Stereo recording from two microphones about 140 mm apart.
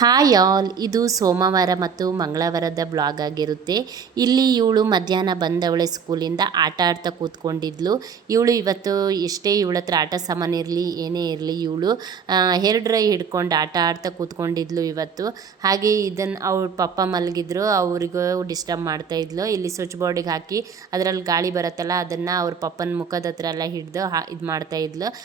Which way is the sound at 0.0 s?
25° right (ahead or behind).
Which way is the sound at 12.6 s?
25° right (ahead or behind).